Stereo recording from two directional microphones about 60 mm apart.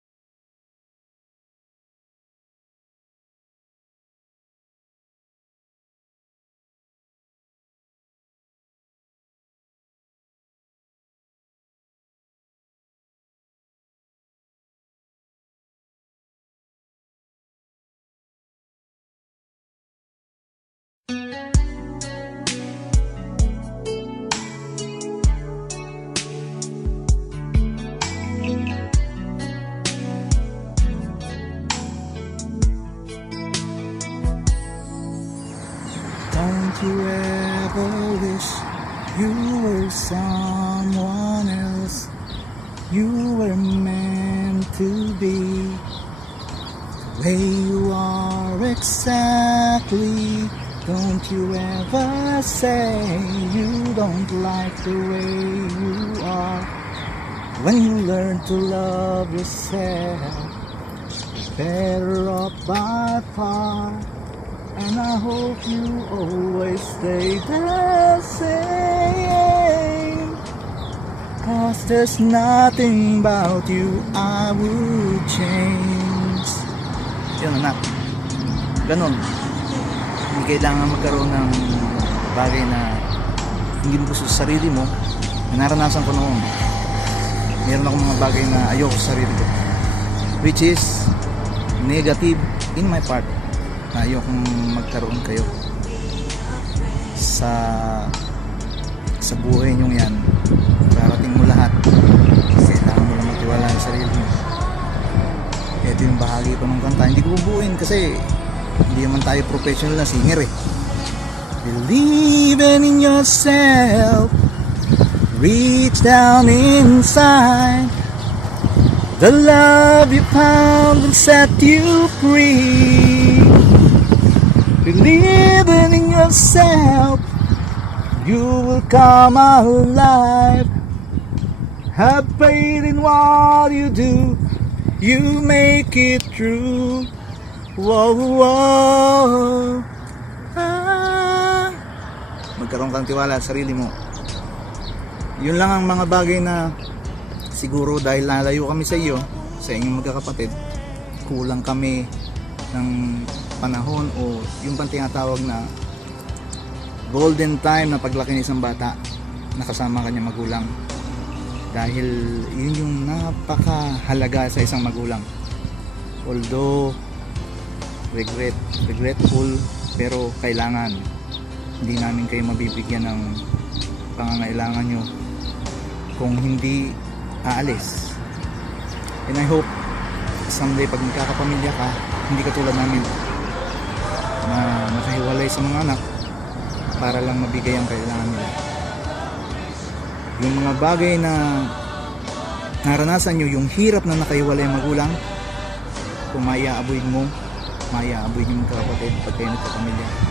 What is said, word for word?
Don't you ever wish you were someone else? You were meant to be the way you are exactly. Don't you ever say you don't like the way you are. When you learn to love yourself, you're better off by far. And I hope you always stay the same, 'cause there's nothing about you I would change. Yan anak, ganun. Hindi kailangan magkaroon ng bagay na hindi mo gusto sa sarili mo. Naranasan ko noon. Meron akong mga bagay na ayoko sa sarili ko, which is negative in my part, na ayokong magkaroon kayo sa sa buhay nyong yan. Darating mo lahat, kailangan mo lang magtiwala sa sarili mo. Ito yung bahagi ko ng kanta. Hindi ko bubuuin kasi hindi naman tayo professional na singer eh. Believing in yourself, reach down inside. The love you found will set you free. Believing in yourself, you will come alive. Have faith in what you do, you make it true. Whoa, whoa. Ah. Magkaroon kang tiwala sa sarili mo. Yun lang ang mga bagay na siguro dahil nalayo kami sa iyo, sa inyong magkakapatid, kulang kami ng panahon o yung pang tinatawag na golden time na paglaki ng isang bata nakasama kanya magulang, dahil yun yung napakahalaga sa isang magulang. Although regret, regretful, pero kailangan hindi namin kayo mabibigyan ng pangangailangan nyo kung hindi aalis. And I hope someday pag magkakapamilya ka, hindi katulad namin na nakahiwalay sa mga anak para lang mabigay ang kailangan nila. Yung mga bagay na naranasan nyo, yung hirap na nakahiwalay ang magulang, kung maiaaboy mo, maiaaboy nyo mga kapatid pag kayo nagkapamilya.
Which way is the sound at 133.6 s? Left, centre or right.
Right.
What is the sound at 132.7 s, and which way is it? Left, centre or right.
Vehicle, right.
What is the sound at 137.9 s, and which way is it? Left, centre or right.
Music, right.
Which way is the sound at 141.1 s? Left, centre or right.
Right.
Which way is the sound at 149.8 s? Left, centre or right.
Centre.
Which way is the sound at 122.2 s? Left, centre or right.
Right.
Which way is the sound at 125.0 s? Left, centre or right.
Right.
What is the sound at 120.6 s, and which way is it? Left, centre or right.
Female singing, centre.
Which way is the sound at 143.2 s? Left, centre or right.
Right.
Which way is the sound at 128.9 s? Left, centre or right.
Right.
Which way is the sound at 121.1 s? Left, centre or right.
Right.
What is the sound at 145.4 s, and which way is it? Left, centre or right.
A man's voice, right.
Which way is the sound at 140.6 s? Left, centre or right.
Right.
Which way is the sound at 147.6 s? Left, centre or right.
Right.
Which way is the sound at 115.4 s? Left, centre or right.
Right.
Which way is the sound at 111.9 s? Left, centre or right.
Right.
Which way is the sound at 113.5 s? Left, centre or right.
Right.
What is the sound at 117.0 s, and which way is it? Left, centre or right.
Music, right.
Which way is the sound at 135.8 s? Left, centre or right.
Right.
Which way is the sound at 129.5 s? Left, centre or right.
Right.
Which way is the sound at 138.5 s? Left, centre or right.
Right.